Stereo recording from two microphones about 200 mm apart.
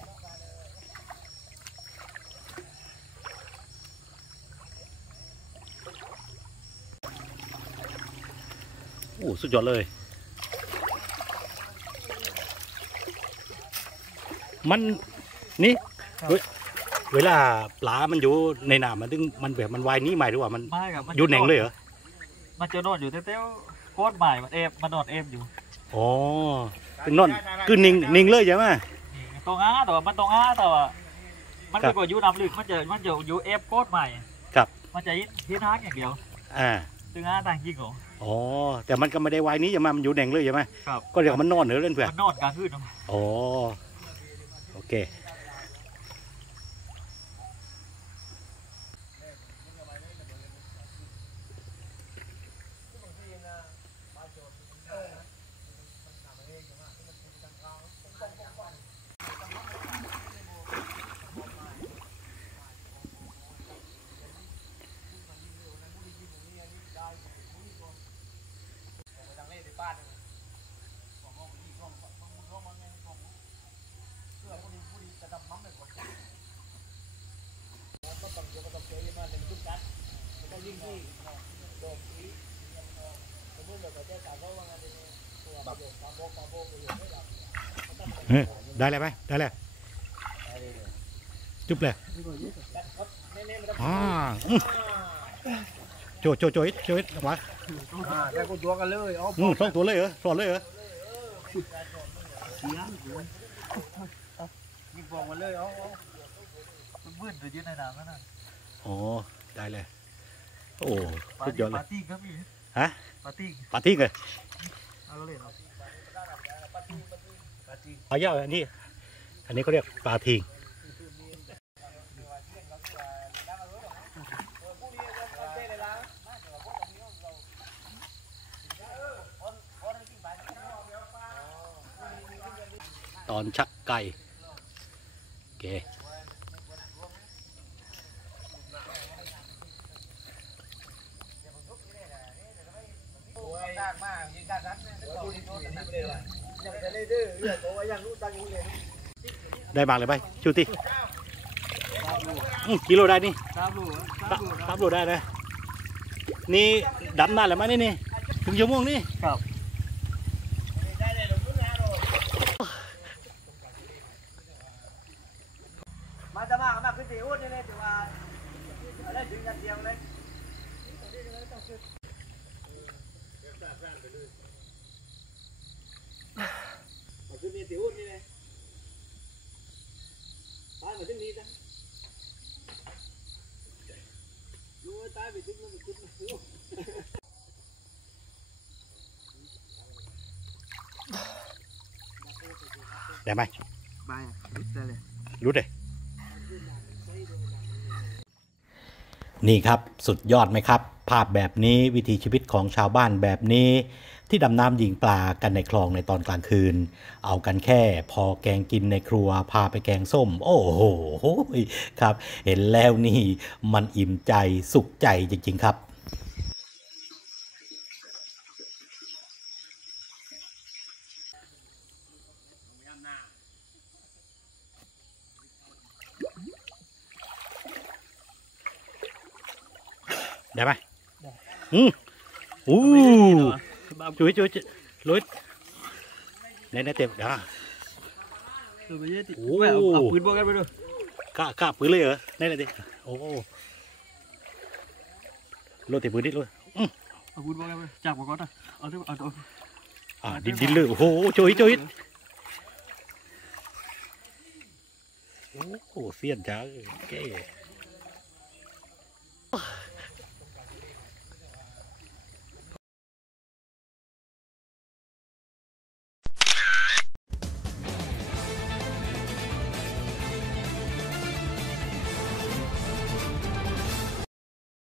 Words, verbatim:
โอ้สุดยอดเลยมันนี่เวลาปลามันอยู่ในน้ำมันถึงมันแบบมันวายนี้ใหม่หรือว่ามันอยู่แหน่งเลยเหรอมันจะนอนอยู่เต้าๆโคตรใหม่มันเอฟมันนอนเอฟอยู่อ๋อเป็นนอนคือนิ่งนิ่งเลยใช่ไหมตรงอ้าแต่ว่ามันตรงอ้าแต่ว่ามันไม่กว่ายูน้ำลึกมันจะมันจะยูเอฟโคตรใหม่ครับมันจะฮิตฮาร์กอย่างเดียวอ่าตึงอ้าต่างจริงเหรออ๋อแต่มันก็ไม่ได้วายนี้ใช่ไหมมันอยู่แหน่งเลยใช่ไหมครับก็เดี๋ยวมันนอนเหนือเล่นเพื่อนมันนอนกลางคืนอ๋อโอเคได้เลยไหมได้เลยจุ๊บเลยอ่าโจโจโจอิดโจอิดวะได้กูตัวกันเลยอืมสองตัวเลยเหรอสอนเลยเหรอยิงฟองมาเลยอ๋อมันมืดเลยยืนในน้ำนั่นน่ะอ๋อได้เลยโอ้สุดยอดเลยปาร์ตี้ก็มีฮะปาร์ตี้ปาร์ตี้เลยเอาเลยเหรอปลาเยอะอันนี้อันนี้เขาเรียกปลาทิงตอนชักไก่โอเคได้บางเลยไปชูตีกิโลได้นี่สามโลได้เลยนี่ดำนานเลยไหมนี่นี่ถึงชั่วโมงนี่ครับมาจะมากมากขึ้นตีอุ้นนี่เลยแต่ว่าได้ถึงกันเดียวเลยมาขึ้นนี่ตีอุ้นนี่เลยตายมาถึงนี้จ้ะดูตายไปถึงมันขึ้นมาดูได้ไหมได้รุดเลยรุดเลยนี่ครับสุดยอดไหมครับภาพแบบนี้วิถีชีวิตของชาวบ้านแบบนี้ที่ดำน้ำยิงปลากันในคลองในตอนกลางคืนเอากันแค่พอแกงกินในครัวพาไปแกงส้มโอ้โหครับเห็นแล้วนี่มันอิ่มใจสุขใจจริงๆครับได้ไหมอืมอู้จุ๊ยจุ๊ยลุยในในเต็มอ่ะโอ้เอาปืนบอกกันไปดูกล้ากล้าปืนเลยเหรอในในเต็มโอ้ลุยเต็มปืนดิลุยเอาปืนบอกกันไปจับก่อนนะเอาตัวเอาตัวอ่าดินดินเลยโอ้โหจุ๊ยจุ๊ยโอ้โหเสี้ยนจ้าเก๋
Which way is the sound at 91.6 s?
5° left (ahead or behind).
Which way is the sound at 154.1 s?
Centre (ahead or behind).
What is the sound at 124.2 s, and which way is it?
Rowboat, 15° left (ahead or behind).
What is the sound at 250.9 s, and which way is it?
Speech, 15° left (ahead or behind).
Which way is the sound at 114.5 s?
15° left (ahead or behind).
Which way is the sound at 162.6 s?
5° left (ahead or behind).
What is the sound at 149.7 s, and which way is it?
Speech, 5° left (ahead or behind).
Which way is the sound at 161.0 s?
35° right (ahead or behind).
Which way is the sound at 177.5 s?
45° right (ahead or behind).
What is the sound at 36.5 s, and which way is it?
Speech, centre (ahead or behind).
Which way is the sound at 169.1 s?
25° left (ahead or behind).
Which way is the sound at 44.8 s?
Centre (ahead or behind).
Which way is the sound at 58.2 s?
25° left (ahead or behind).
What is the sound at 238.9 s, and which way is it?
Speech, 40° right (ahead or behind).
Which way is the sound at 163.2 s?
50° right (ahead or behind).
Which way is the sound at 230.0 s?
Centre (ahead or behind).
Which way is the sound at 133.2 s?
Centre (ahead or behind).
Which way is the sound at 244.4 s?
50° right (ahead or behind).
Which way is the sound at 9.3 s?
Centre (ahead or behind).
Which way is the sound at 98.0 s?
20° right (ahead or behind).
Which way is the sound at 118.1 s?
Centre (ahead or behind).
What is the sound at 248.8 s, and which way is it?
Speech, 5° left (ahead or behind).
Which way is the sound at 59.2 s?
10° left (ahead or behind).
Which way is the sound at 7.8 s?
30° right (ahead or behind).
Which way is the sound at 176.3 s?
5° left (ahead or behind).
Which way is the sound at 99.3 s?
Centre (ahead or behind).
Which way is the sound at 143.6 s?
Centre (ahead or behind).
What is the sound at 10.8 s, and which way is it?
Trickle, 25° left (ahead or behind).